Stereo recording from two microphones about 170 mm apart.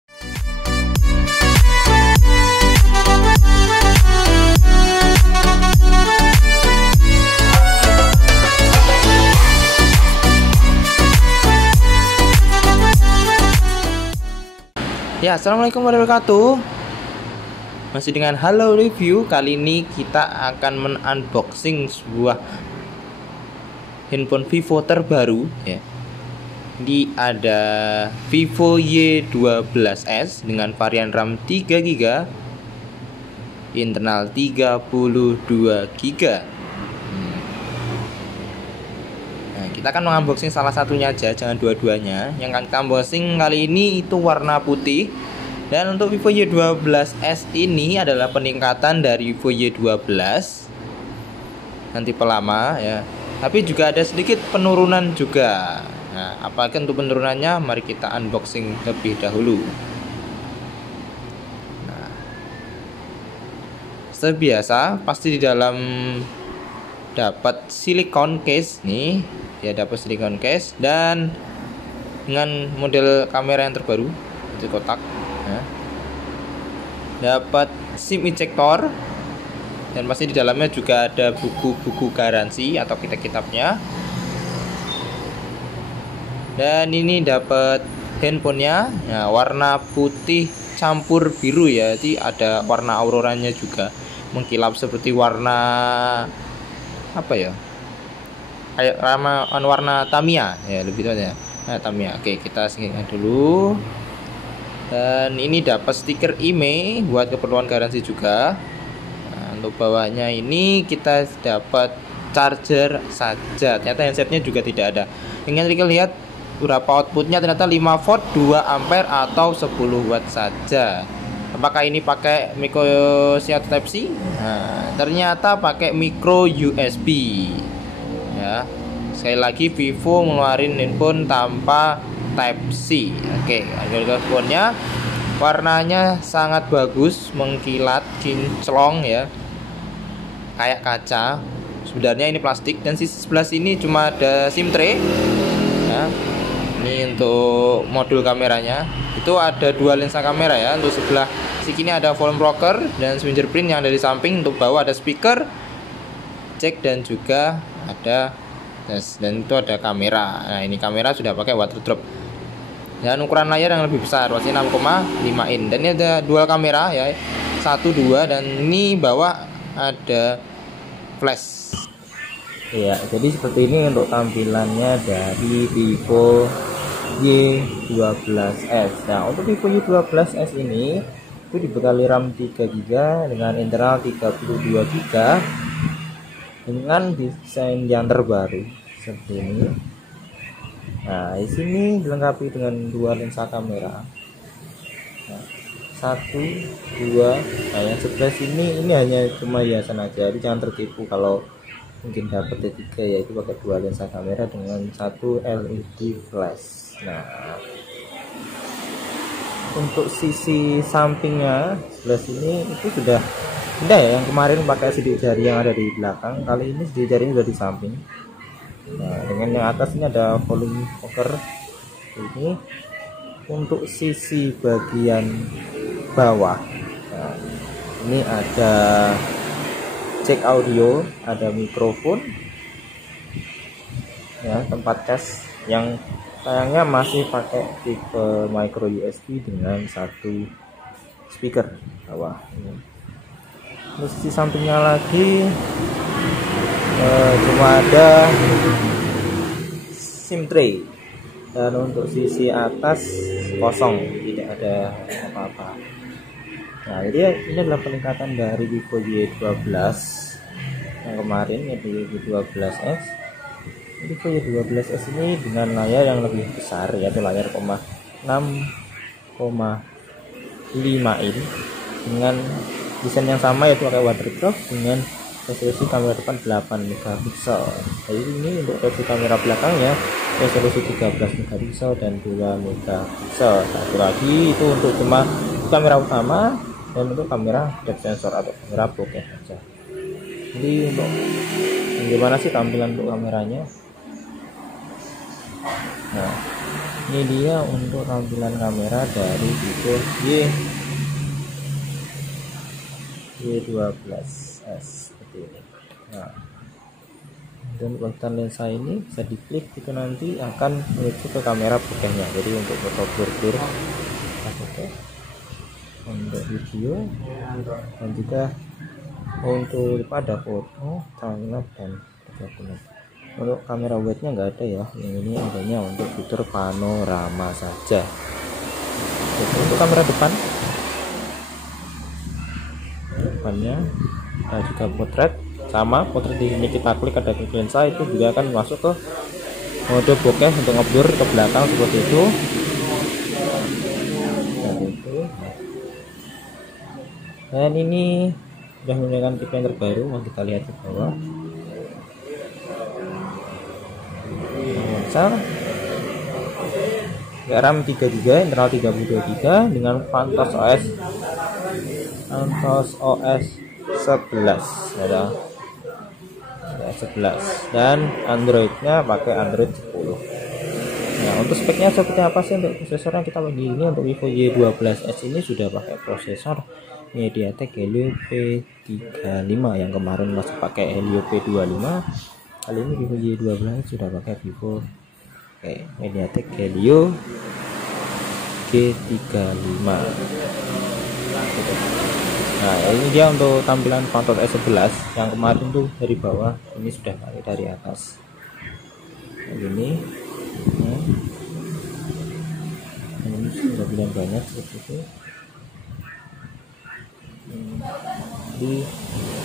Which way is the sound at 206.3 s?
15° left (ahead or behind).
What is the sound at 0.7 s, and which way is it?
Music, centre (ahead or behind).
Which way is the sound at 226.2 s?
20° left (ahead or behind).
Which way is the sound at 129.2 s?
10° left (ahead or behind).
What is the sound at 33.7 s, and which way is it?
Speech, 10° left (ahead or behind).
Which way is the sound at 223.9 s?
20° left (ahead or behind).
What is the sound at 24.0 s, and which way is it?
Speech, 10° left (ahead or behind).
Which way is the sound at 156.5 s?
10° left (ahead or behind).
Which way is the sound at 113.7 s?
10° left (ahead or behind).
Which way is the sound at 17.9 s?
10° left (ahead or behind).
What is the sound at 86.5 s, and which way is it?
Speech, 10° left (ahead or behind).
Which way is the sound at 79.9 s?
10° left (ahead or behind).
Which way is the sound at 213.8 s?
25° left (ahead or behind).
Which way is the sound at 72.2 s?
10° left (ahead or behind).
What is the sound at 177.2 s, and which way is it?
Speech, 20° left (ahead or behind).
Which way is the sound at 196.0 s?
25° left (ahead or behind).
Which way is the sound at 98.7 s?
10° left (ahead or behind).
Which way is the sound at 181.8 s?
25° left (ahead or behind).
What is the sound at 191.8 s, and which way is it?
Speech, 20° left (ahead or behind).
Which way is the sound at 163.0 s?
10° left (ahead or behind).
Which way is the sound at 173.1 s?
25° left (ahead or behind).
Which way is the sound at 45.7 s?
10° left (ahead or behind).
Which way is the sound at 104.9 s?
10° left (ahead or behind).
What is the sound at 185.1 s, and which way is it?
Speech, 20° left (ahead or behind).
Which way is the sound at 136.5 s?
15° left (ahead or behind).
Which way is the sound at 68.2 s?
10° left (ahead or behind).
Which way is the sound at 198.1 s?
25° left (ahead or behind).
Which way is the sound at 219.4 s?
20° left (ahead or behind).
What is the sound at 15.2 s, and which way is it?
Speech, 10° left (ahead or behind).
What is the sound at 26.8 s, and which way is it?
Speech, 10° left (ahead or behind).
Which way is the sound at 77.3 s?
10° left (ahead or behind).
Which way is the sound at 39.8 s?
10° left (ahead or behind).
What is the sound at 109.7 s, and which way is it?
Speech, 10° left (ahead or behind).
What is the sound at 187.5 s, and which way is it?
Speech, 20° left (ahead or behind).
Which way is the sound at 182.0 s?
20° left (ahead or behind).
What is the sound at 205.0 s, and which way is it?
Speech, 20° left (ahead or behind).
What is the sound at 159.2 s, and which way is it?
Speech, 15° left (ahead or behind).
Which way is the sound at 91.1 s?
10° left (ahead or behind).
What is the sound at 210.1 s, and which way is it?
Speech, 20° left (ahead or behind).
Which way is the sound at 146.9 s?
15° left (ahead or behind).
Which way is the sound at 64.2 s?
10° left (ahead or behind).